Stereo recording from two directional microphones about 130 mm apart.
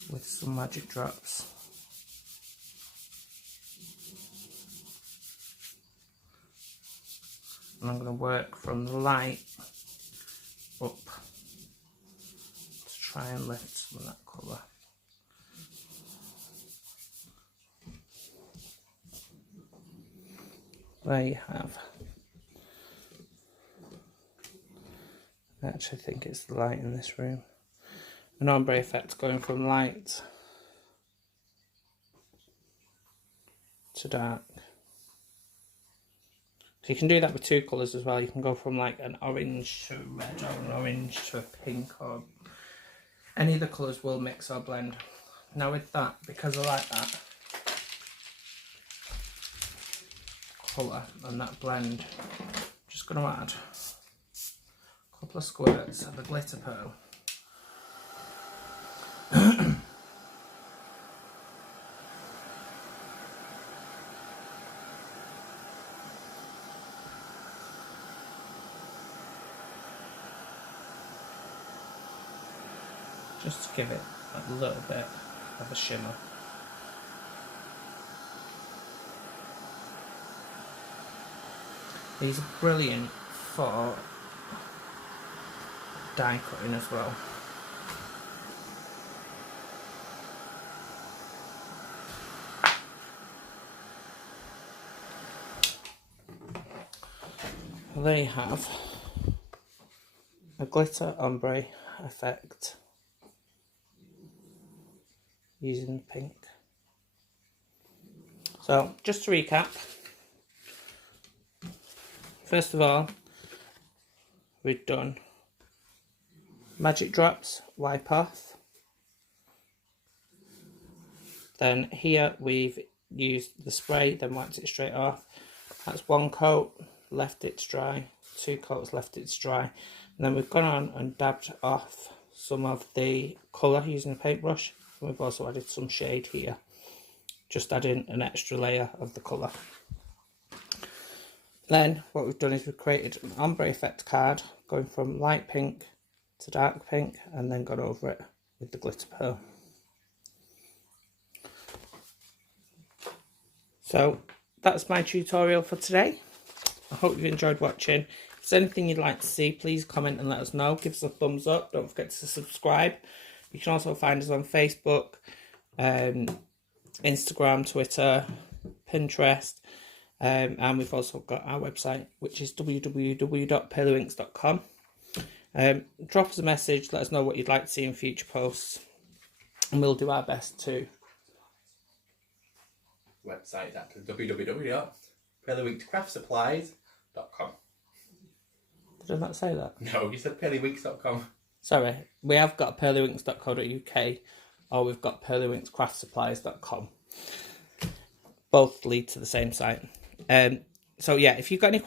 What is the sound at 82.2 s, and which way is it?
Speech, 25° left (ahead or behind).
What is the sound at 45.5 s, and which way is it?
Speech, 30° left (ahead or behind).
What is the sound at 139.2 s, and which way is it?
Speech, 20° left (ahead or behind).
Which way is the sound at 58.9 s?
30° left (ahead or behind).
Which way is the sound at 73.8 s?
45° left (ahead or behind).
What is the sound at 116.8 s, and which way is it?
Speech, 30° left (ahead or behind).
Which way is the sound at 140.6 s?
10° left (ahead or behind).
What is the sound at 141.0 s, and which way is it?
Speech, 35° left (ahead or behind).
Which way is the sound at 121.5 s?
40° left (ahead or behind).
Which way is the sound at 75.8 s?
45° left (ahead or behind).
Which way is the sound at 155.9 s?
25° left (ahead or behind).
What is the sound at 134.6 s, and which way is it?
Speech, 40° left (ahead or behind).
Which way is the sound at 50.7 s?
40° left (ahead or behind).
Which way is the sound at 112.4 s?
55° left (ahead or behind).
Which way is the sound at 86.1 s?
25° left (ahead or behind).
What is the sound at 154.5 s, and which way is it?
Speech, centre (ahead or behind).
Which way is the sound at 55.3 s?
30° left (ahead or behind).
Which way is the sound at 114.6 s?
50° left (ahead or behind).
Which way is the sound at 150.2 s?
35° left (ahead or behind).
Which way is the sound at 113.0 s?
35° left (ahead or behind).